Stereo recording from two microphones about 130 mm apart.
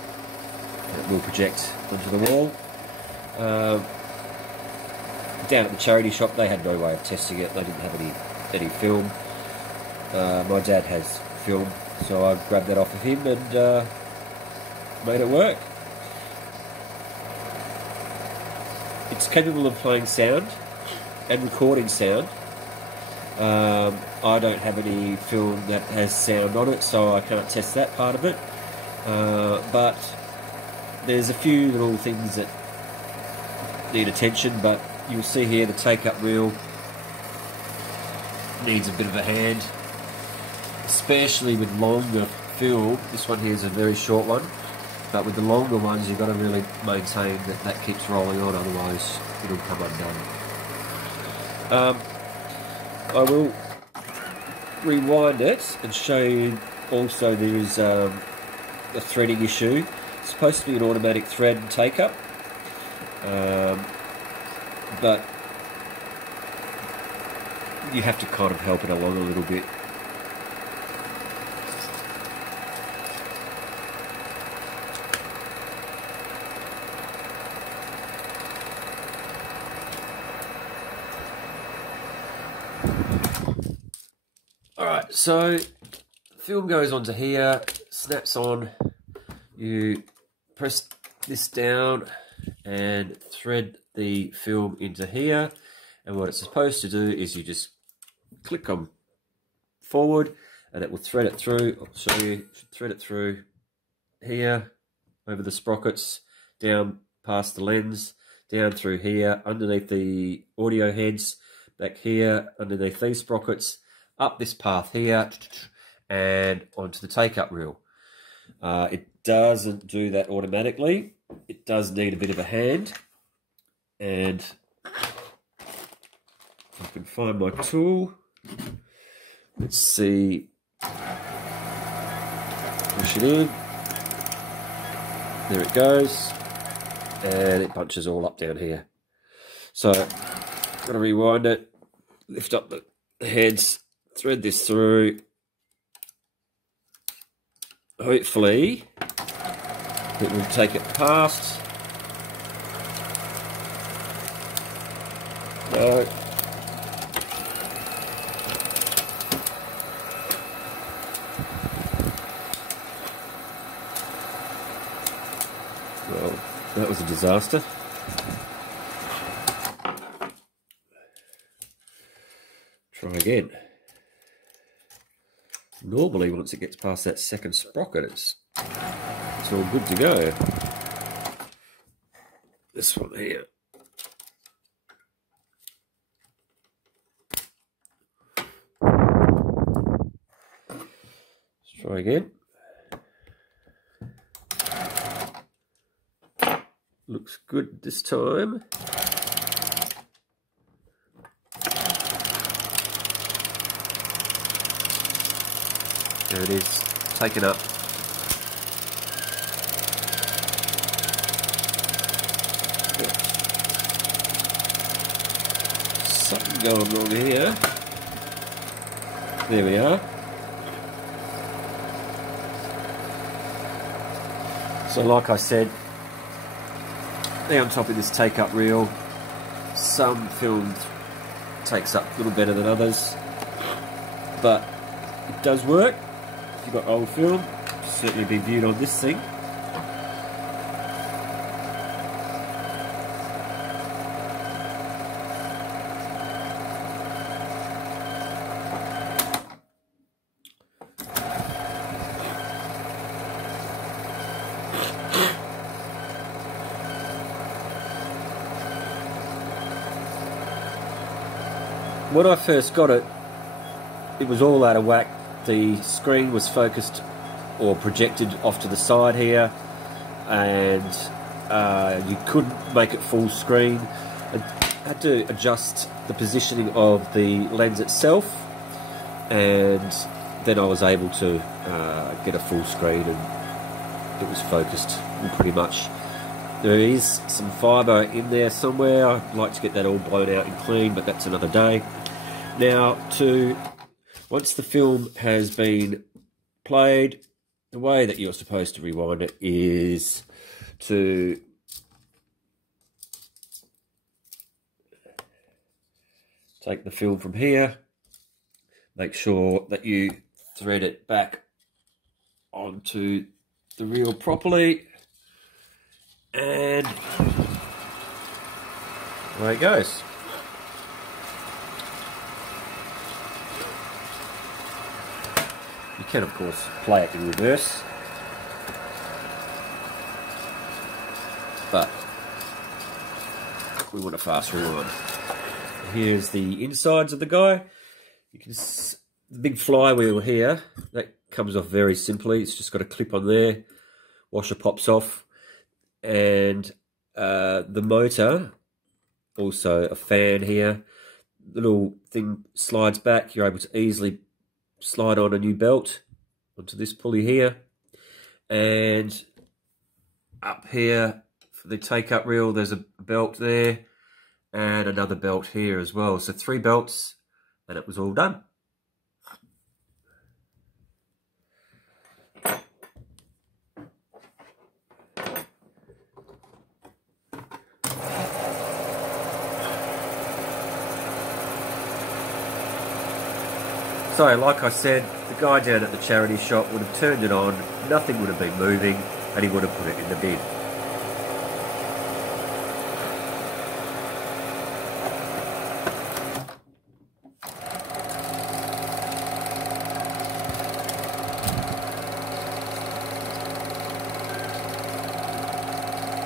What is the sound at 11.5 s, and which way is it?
Speech, 65° right (ahead or behind).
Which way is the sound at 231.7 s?
25° right (ahead or behind).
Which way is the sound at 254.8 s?
50° right (ahead or behind).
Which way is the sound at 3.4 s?
45° right (ahead or behind).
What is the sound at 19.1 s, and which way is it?
Speech, 50° right (ahead or behind).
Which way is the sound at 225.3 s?
20° right (ahead or behind).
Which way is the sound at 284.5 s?
45° right (ahead or behind).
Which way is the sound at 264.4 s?
35° right (ahead or behind).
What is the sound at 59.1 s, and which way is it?
Speech, 55° right (ahead or behind).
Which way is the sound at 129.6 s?
35° right (ahead or behind).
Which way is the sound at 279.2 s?
40° right (ahead or behind).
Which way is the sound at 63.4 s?
65° right (ahead or behind).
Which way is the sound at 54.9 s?
50° right (ahead or behind).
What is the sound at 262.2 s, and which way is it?
A man's voice, 35° right (ahead or behind).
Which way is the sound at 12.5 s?
50° right (ahead or behind).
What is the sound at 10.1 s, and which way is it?
Speech, 50° right (ahead or behind).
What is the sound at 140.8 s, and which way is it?
Speech, 45° right (ahead or behind).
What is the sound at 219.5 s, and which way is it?
A man's voice, 55° right (ahead or behind).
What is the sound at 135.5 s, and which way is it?
Speech, 30° right (ahead or behind).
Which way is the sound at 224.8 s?
30° right (ahead or behind).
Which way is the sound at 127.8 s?
90° right.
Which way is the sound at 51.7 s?
50° right (ahead or behind).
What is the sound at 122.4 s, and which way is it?
Speech, 50° right (ahead or behind).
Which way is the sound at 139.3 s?
40° right (ahead or behind).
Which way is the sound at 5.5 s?
50° right (ahead or behind).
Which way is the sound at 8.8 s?
60° right (ahead or behind).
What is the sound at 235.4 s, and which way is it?
A man's voice, 45° right (ahead or behind).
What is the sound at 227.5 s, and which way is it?
Speech, 25° right (ahead or behind).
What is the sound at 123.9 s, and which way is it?
Speech, 70° right (ahead or behind).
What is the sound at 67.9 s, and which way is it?
Speech, 80° right.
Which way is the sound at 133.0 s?
30° right (ahead or behind).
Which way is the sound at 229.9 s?
25° right (ahead or behind).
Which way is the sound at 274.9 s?
35° right (ahead or behind).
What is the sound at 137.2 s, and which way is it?
Speech, 35° right (ahead or behind).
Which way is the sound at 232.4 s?
50° right (ahead or behind).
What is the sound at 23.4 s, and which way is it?
Speech, 55° right (ahead or behind).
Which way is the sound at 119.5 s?
65° right (ahead or behind).